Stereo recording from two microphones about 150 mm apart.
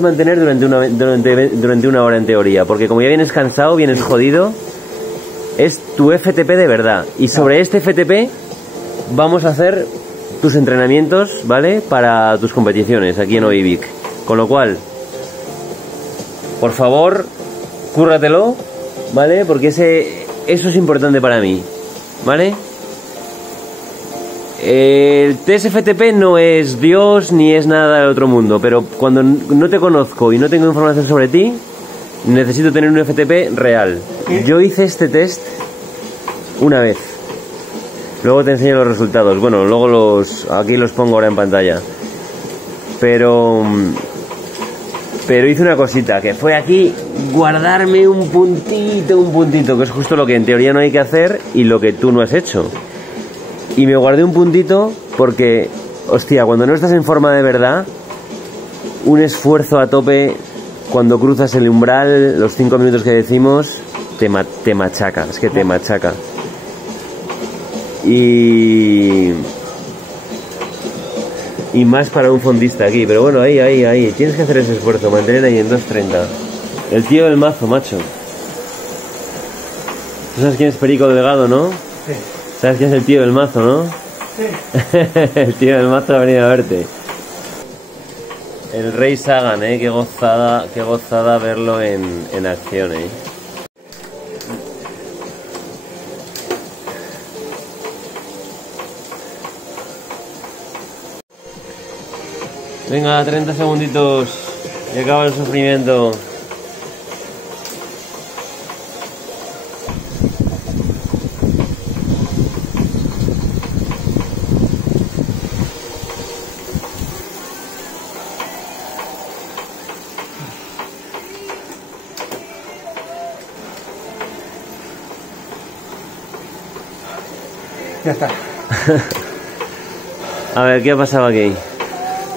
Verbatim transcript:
mantener durante una, durante, durante una hora en teoría, porque como ya vienes cansado, vienes jodido, es tu F T P de verdad. Y sobre este F T P vamos a hacer tus entrenamientos, ¿vale? Para tus competiciones aquí en Oivic. Con lo cual, por favor, cúrratelo, ¿vale? Porque ese, eso es importante para mí, ¿vale? El test F T P no es Dios ni es nada del otro mundo, pero cuando no te conozco y no tengo información sobre ti, necesito tener un F T P real. ¿Qué? Yo hice este test una vez. Luego te enseño los resultados. Bueno, luego los aquí los pongo ahora en pantalla. Pero pero hice una cosita, que fue aquí guardarme un puntito, un puntito, que es justo lo que en teoría no hay que hacer y lo que tú no has hecho. Y me guardé un puntito porque, hostia, cuando no estás en forma de verdad, un esfuerzo a tope, cuando cruzas el umbral, los cinco minutos que decimos, te, ma te machaca, es que te machaca. Y... Y más para un fondista aquí, pero bueno, ahí, ahí, ahí, tienes que hacer ese esfuerzo, mantener ahí en dos treinta. El tío del mazo, macho. ¿Tú sabes quién es Perico Delgado, no? Sí. ¿Sabes quién es el tío del mazo, no? Sí. El tío del mazo ha venido a verte. El Rey Sagan, eh, qué gozada, qué gozada verlo en, en acción, eh. Venga, treinta segunditos y acaba el sufrimiento. Ya está. A ver, ¿qué ha pasado aquí?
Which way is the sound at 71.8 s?
15° left (ahead or behind).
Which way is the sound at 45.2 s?
10° left (ahead or behind).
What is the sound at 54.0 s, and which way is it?
Speech, 30° left (ahead or behind).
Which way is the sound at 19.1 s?
20° left (ahead or behind).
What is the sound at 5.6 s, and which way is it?
Speech, 15° left (ahead or behind).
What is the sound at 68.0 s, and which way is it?
Speech, 15° left (ahead or behind).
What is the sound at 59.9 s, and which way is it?
Speech, 25° left (ahead or behind).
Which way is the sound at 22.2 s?
Centre (ahead or behind).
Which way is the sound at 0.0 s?
20° left (ahead or behind).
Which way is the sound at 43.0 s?
15° left (ahead or behind).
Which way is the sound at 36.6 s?
20° left (ahead or behind).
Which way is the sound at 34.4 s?
20° left (ahead or behind).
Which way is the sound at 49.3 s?
25° left (ahead or behind).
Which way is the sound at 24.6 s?
Centre (ahead or behind).